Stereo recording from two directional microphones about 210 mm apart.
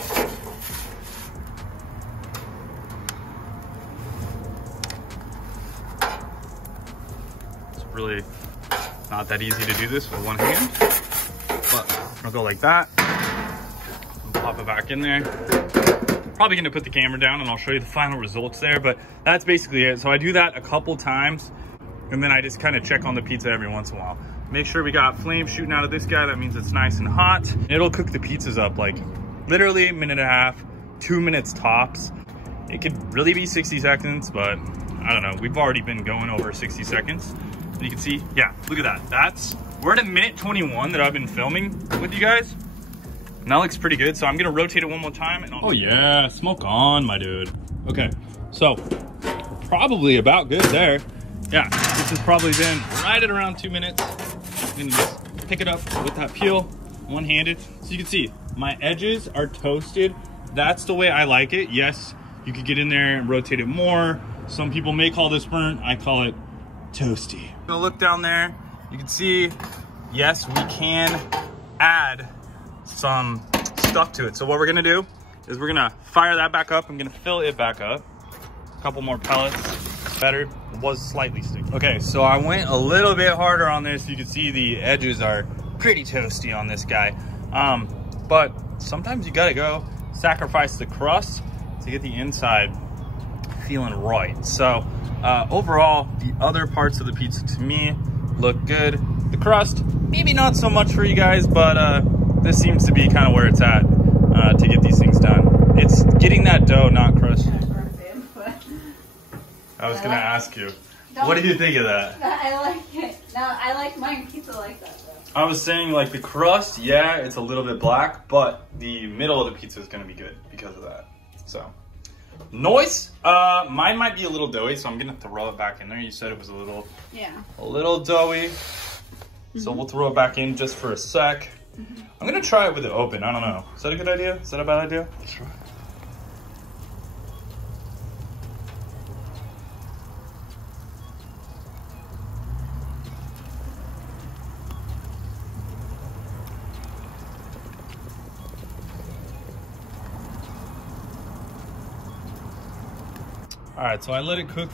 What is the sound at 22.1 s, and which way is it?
Speech, 10° right (ahead or behind).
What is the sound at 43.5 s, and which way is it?
Speech, centre (ahead or behind).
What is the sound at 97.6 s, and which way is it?
Speech, 10° right (ahead or behind).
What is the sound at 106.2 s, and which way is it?
Speech, 10° right (ahead or behind).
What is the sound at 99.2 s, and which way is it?
Speech, 5° right (ahead or behind).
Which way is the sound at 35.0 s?
Centre (ahead or behind).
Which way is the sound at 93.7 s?
10° right (ahead or behind).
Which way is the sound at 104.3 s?
10° right (ahead or behind).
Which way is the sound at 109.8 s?
10° right (ahead or behind).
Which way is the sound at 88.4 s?
15° right (ahead or behind).